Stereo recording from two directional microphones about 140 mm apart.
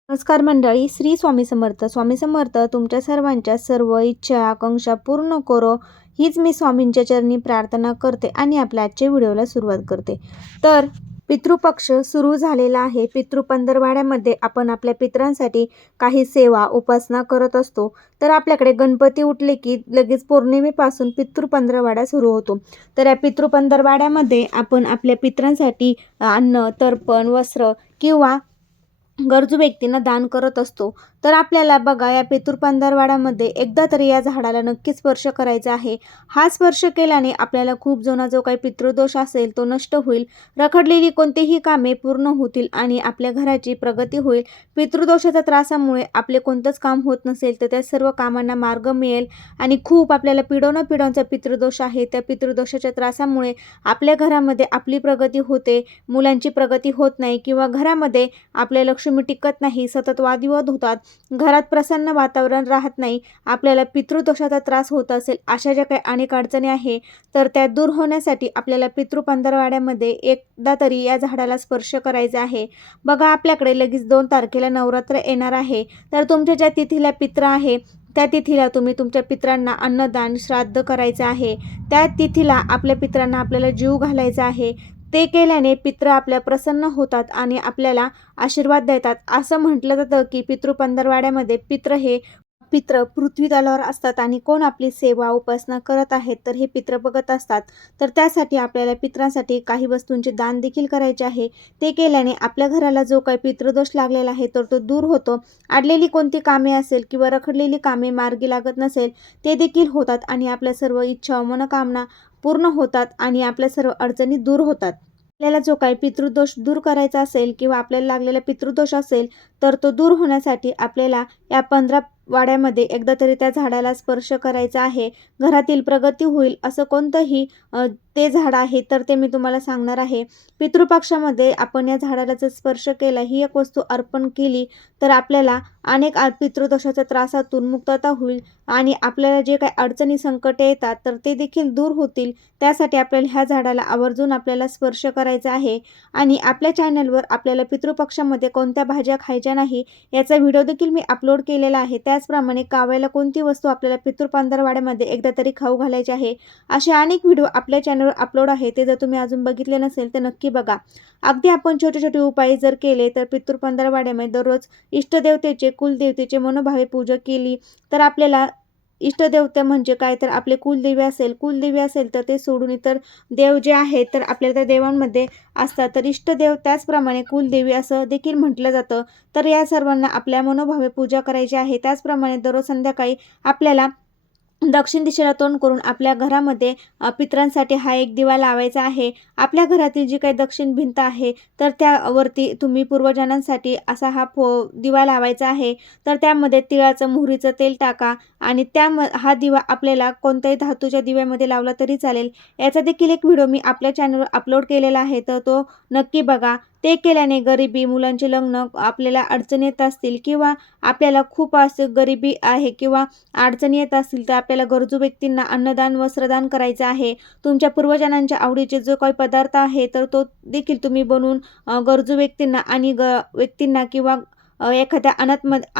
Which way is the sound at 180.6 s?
40° left (ahead or behind).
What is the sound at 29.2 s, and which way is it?
Speech, 35° left (ahead or behind).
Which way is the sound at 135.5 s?
30° left (ahead or behind).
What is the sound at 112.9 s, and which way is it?
Speech, 30° left (ahead or behind).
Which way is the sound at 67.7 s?
35° left (ahead or behind).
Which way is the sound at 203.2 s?
40° left (ahead or behind).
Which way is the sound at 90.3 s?
35° left (ahead or behind).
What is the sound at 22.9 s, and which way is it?
Speech, 30° left (ahead or behind).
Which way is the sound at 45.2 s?
30° left (ahead or behind).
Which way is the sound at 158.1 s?
35° left (ahead or behind).